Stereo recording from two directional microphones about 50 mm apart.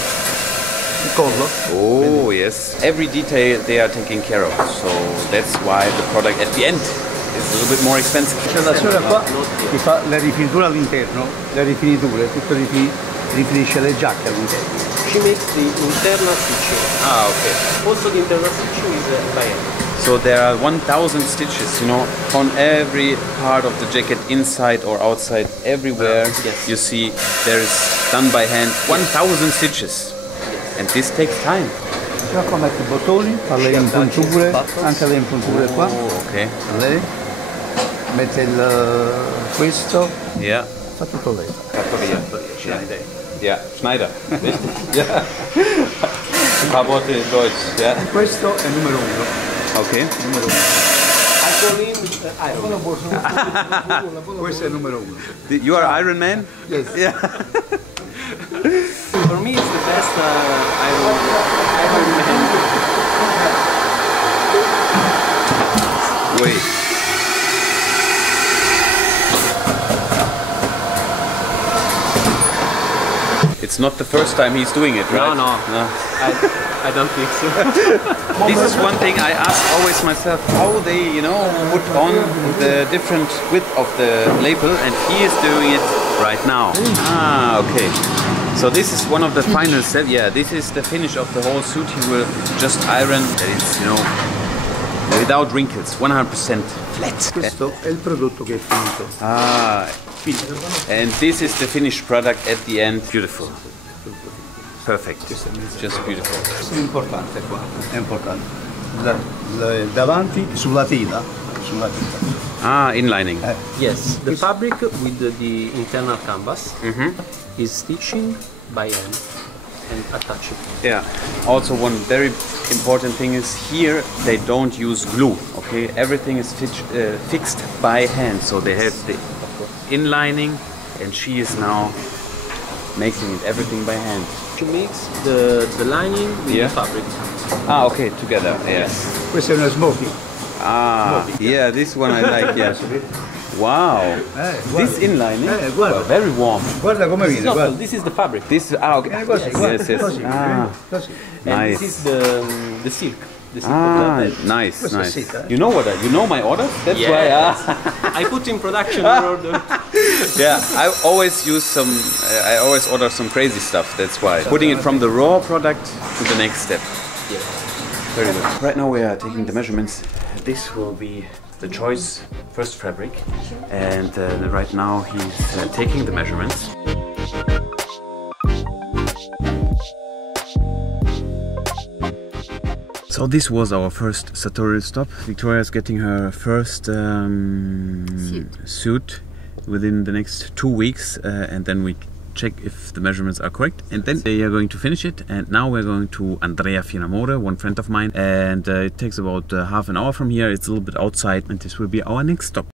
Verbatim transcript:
Color. Oh yes, every detail they are taking care of, so that's why the product at the end is a little bit more expensive. L'installazione qua ti fa la rifinitura all'interno, le rifiniture, tutto rifinisce le giacche all'interno. She makes the internal stitching. Ah, okay. Also the internal stitching is uh, by hand. So there are one thousand stitches, you know, on every part of the jacket, inside or outside, everywhere. Uh, yes. You see there is done by hand one thousand stitches. And this takes time. Qua mette i bottoni, fa le impunture, anche le impunture qua. Oh, ok. Lei mette il, questo. Yeah. Fa tutto lei. Fattoria. Schneider. Ja, Schneider. Ja. Ein paar Worte in Deutsch. Ja. Questo è il numero uno. Ok. Numero uno. Questo è il numero uno. You are Iron Man? Yes. Yeah. For me, it's the best uh, Iron, Iron Man. Wait. It's not the first time he's doing it, right? No, no. no. I, I don't think so. This is one thing I ask always myself, how they, you know, put on the different width of the label, and he is doing it right now. Ah, okay. So this is one of the final steps. Yeah, this is the finish of the whole suit. He will just iron that it's, you know, without wrinkles, one hundred percent flat. Questo è il prodotto che è finito. Ah, and this is the finished product at the end. Beautiful. Perfect. Just beautiful. È importante qua, è importante. Da, da, davanti sulla tela, sulla tela. Ah, inlining. Uh, yes, the fabric with the, the internal canvas mm-hmm. is stitching by hand and attaching. Yeah. Also, one very important thing is here they don't use glue. Okay, everything is fitch, uh, fixed by hand. So they have the inlining, and she is now making it everything by hand. She makes the the lining with yeah. the fabric. Ah, okay, together. Yes. Questo è una smoking. Ah, yeah, this one I like, yeah. Wow, eh, this inlining, eh, well, very warm. Guarda come viene, guarda. This is the fabric. This, ah, okay. Eh, così, yes, yes. Così, ah, così. And nice. This is the, um, the silk. The silk ah, of nice, nice. Sita, eh? You know what? I, you know my order? That's yes. why ah. I put in production order. Yeah, I always use some, uh, I always order some crazy stuff, that's why. Putting it from the raw product to the next step. Yeah. Very good. Right now we are taking the measurements. This will be the choice first fabric, and uh, right now he's uh, taking the measurements. So this was our first sartorial stop. Victoria is getting her first um, suit. suit within the next two weeks, uh, and then we check if the measurements are correct, and then they are going to finish it. And now we're going to Andrea Finamore, one friend of mine, and uh, it takes about uh, half an hour from here. It's a little bit outside, and this will be our next stop.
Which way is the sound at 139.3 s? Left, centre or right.
Centre.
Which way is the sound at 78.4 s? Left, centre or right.
Centre.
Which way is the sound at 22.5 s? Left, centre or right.
Centre.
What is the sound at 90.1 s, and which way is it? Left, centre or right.
Speech, left.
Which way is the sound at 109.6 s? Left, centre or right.
Left.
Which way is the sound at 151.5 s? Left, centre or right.
Left.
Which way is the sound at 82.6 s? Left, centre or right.
Centre.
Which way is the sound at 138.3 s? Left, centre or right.
Left.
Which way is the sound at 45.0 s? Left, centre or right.
Centre.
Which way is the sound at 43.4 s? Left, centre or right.
Left.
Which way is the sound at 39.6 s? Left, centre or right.
Right.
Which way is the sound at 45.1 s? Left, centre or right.
Centre.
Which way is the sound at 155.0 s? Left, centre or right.
Centre.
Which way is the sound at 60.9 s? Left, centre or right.
Centre.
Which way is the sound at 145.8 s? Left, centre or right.
Centre.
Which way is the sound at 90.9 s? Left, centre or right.
Centre.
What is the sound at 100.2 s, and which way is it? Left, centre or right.
Speech, centre.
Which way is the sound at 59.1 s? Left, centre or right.
Right.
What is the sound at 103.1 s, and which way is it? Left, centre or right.
Speech, left.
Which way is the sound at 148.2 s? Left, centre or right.
Left.